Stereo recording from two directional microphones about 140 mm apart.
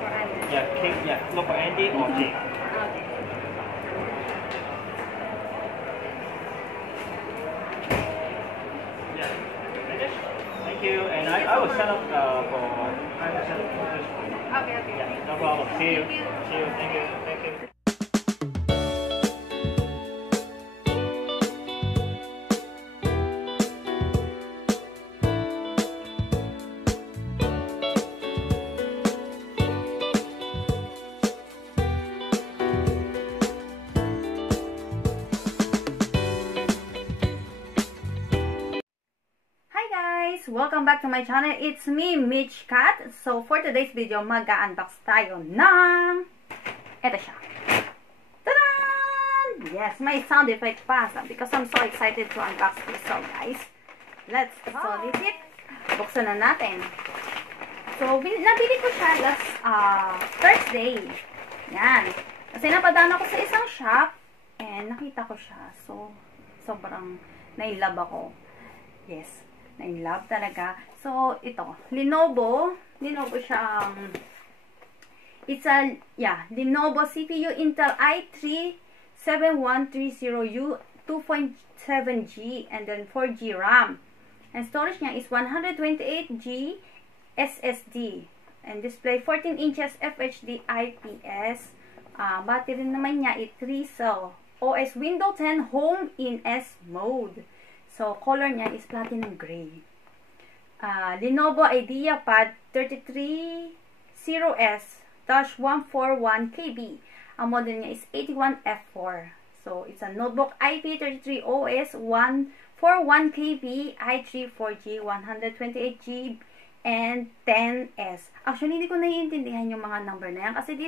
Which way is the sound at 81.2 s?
15° right (ahead or behind).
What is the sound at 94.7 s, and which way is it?
Speech, 15° right (ahead or behind).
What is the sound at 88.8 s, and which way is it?
Speech, 15° right (ahead or behind).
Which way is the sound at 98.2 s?
15° right (ahead or behind).